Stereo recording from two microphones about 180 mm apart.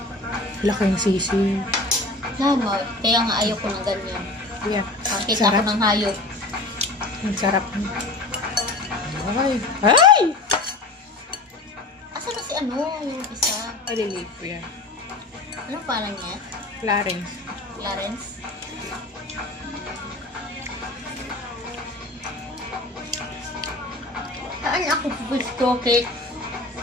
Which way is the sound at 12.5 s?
20° right (ahead or behind).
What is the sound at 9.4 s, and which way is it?
Speech, 25° right (ahead or behind).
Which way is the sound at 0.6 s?
25° right (ahead or behind).